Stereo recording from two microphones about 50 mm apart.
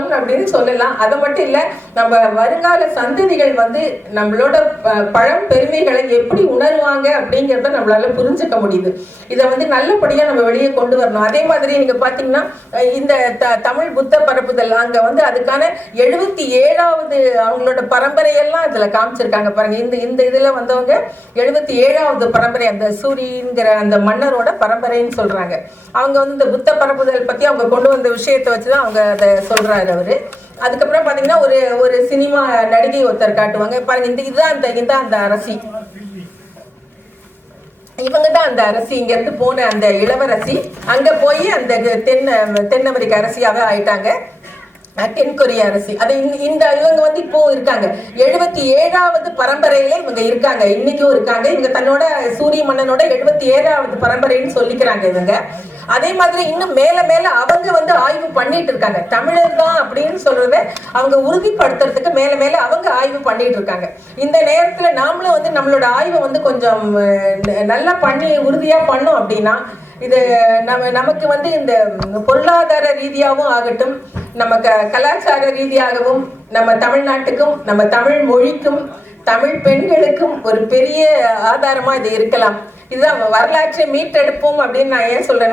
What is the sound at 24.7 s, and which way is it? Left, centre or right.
A woman's voice, left.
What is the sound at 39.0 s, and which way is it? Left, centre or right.
A woman's voice, right.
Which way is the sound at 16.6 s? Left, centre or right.
Left.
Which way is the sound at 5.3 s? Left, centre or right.
Left.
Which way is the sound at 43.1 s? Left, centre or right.
Left.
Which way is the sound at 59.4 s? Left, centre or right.
Right.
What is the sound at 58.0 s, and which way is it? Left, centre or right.
A woman's voice, left.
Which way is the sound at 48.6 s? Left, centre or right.
Right.